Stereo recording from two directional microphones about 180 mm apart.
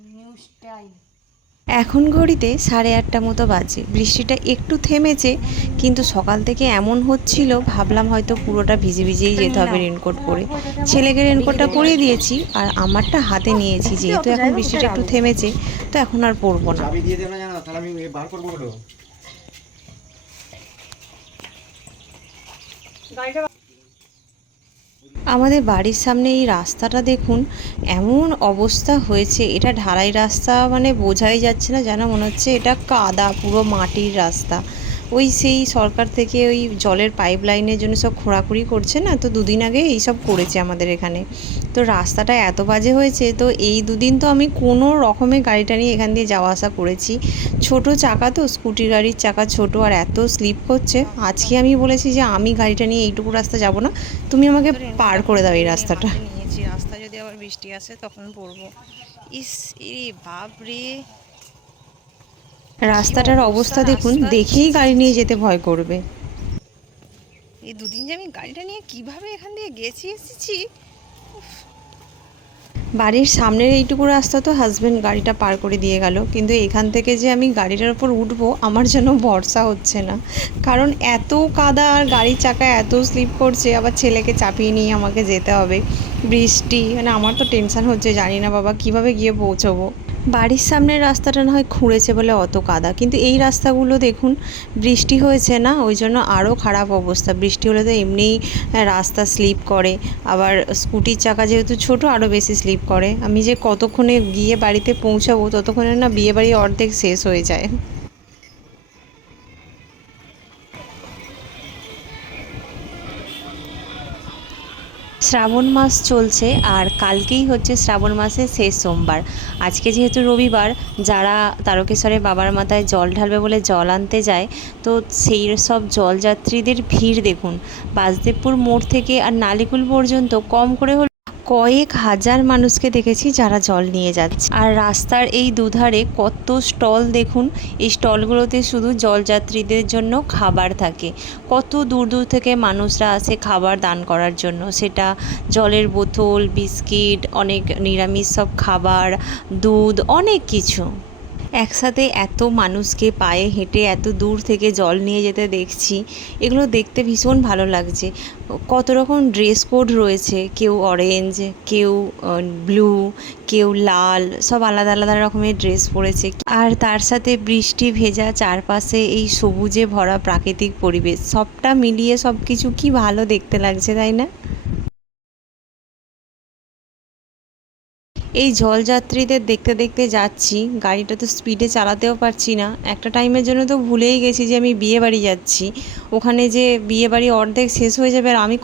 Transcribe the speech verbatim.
New style. এখন ঘড়িতে সাড়ে আটটা মতো বাজে। বৃষ্টিটা একটু থেমেছে, কিন্তু সকাল থেকে এমন হচ্ছিল ভাবলাম হয়তো পুরোটা ভিজে ভিজেই যেতে হবে রেনকোট পরে। ছেলেকে রেনকোটটা পরিয়ে দিয়েছি আর আমারটা হাতে নিয়েছি, যেহেতু এখন বৃষ্টিটা একটু থেমেছে তো এখন আর পরবো না। আমাদের বাড়ির সামনে এই রাস্তাটা দেখুন এমন অবস্থা হয়েছে, এটা ঢালাই রাস্তা মানে বোঝাই যাচ্ছে না, যেন মনে হচ্ছে এটা কাদা, পুরো মাটির রাস্তা। ওই সেই সরকার থেকে ওই জলের পাইপ লাইনের জন্য সব খোঁড়াখুড়ি করছে না, তো দুদিন আগে এইসব করেছে আমাদের এখানে। তো রাস্তাটা এত বাজে হয়েছে, তো এই দুদিন তো আমি কোনো রকমে গাড়িটা নিয়ে এখান দিয়ে যাওয়া আসা করেছি। ছোট চাকা তো, স্কুটি গাড়ির চাকা ছোট, আর এত স্লিপ করছে। আজকে আমি বলেছি যে আমি গাড়িটা নিয়ে এইটুকু রাস্তা যাব না, তুমি আমাকে পার করে দাও এই রাস্তাটা। নিয়েছি রাস্তা যদি আবার বৃষ্টি আসে তখন পড়বো। ইস এ বাপ রে, রাস্তাটার অবস্থা দেখুন, দেখেই গাড়ি নিয়ে যেতে ভয় করবে। এই দুদিন যে আমি গাড়িটা নিয়ে কিভাবে এখান দিয়ে গেছি এসেছি। বাড়ির সামনের এইটুকু রাস্তা তো হাজব্যান্ড গাড়িটা পার করে দিয়ে গেল, কিন্তু এখান থেকে যে আমি গাড়িটার উপর উঠবো আমার যেন ভরসা হচ্ছে না, কারণ এত কাদা আর গাড়ির চাকা এত স্লিপ করছে। আবার ছেলেকে চাপিয়ে নিয়ে আমাকে যেতে হবে, বৃষ্টি, মানে আমার তো টেনশান হচ্ছে, জানি না বাবা কিভাবে গিয়ে পৌঁছবো। বাড়ির সামনের রাস্তাটা না হয় খুঁড়েছে বলে অত কাদা, কিন্তু এই রাস্তাগুলো দেখুন বৃষ্টি হয়েছে না, ওই জন্য আরও খারাপ অবস্থা। বৃষ্টি হলে তো এমনিই রাস্তা স্লিপ করে, আবার স্কুটির চাকা যেহেতু ছোট আরও বেশি স্লিপ করে। আমি যে কতক্ষণে গিয়ে বাড়িতে পৌঁছাবো ততক্ষণে না বিয়ে বাড়ি অর্ধেক শেষ হয়ে যায়। শ্রাবণ মাস চলছে আর কালকেই হচ্ছে শ্রাবণ মাসের শেষ সোমবার। আজকে যেহেতু রবিবার, যারা তারকেশ্বরে বাবার মাথায় জল ঢালবে বলে জল আনতে যায়, তো সেই সব জলযাত্রীদের ভিড় দেখুন। বাসদেবপুর মোড় থেকে আর নালিকুল পর্যন্ত কম করে হল কয়েক হাজার মানুষকে দেখেছি যারা জল নিয়ে যাচ্ছে। আর রাস্তার এই দুধারে কত স্টল দেখুন, এই স্টলগুলোতে শুধু জলযাত্রীদের জন্য খাবার থাকে। কত দূর দূর থেকে মানুষরা আসে খাবার দান করার জন্য, সেটা জলের বোতল, বিস্কিট, অনেক নিরামিষ সব খাবার, দুধ, অনেক কিছু। একসাথে এত মানুষকে পায়ে হেঁটে এত দূর থেকে জল নিয়ে যেতে দেখছি, এগুলো দেখতে ভীষণ ভালো লাগছে। কত রকম ড্রেস কোড রয়েছে, কেউ অরেঞ্জ, কেউ ব্লু, কেউ লাল, সব আলাদা আলাদা রকমের ড্রেস পরেছে। আর তার সাথে বৃষ্টি ভেজা চারপাশে এই সবুজে ভরা প্রাকৃতিক পরিবেশ, সবটা মিলিয়ে সব কিছু কি ভালো দেখতে লাগছে, তাই না? এই জলযাত্রীদের দেখতে দেখতে যাচ্ছি, গাড়িটা তো স্পিডে চালাতেও পারছি না। একটা টাইমের জন্য তো ভুলেই গেছি যে আমি বিয়ে বাড়ি যাচ্ছি, ওখানে যে বিয়ে বাড়ি অর্ধেক শেষ হয়ে যাবে আর আমি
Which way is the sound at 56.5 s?
Centre (ahead or behind).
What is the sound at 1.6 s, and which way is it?
Speech, 55° right (ahead or behind).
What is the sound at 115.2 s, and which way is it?
Speech, 45° right (ahead or behind).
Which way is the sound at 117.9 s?
45° right (ahead or behind).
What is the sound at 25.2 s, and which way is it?
Speech, 45° right (ahead or behind).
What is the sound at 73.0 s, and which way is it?
Speech, 45° right (ahead or behind).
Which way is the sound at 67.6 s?
5° left (ahead or behind).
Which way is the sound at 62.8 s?
50° right (ahead or behind).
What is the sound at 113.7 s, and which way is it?
Music, 35° left (ahead or behind).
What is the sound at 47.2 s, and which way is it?
A woman's voice, 45° right (ahead or behind).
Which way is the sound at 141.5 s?
35° right (ahead or behind).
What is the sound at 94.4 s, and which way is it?
Speech, 45° right (ahead or behind).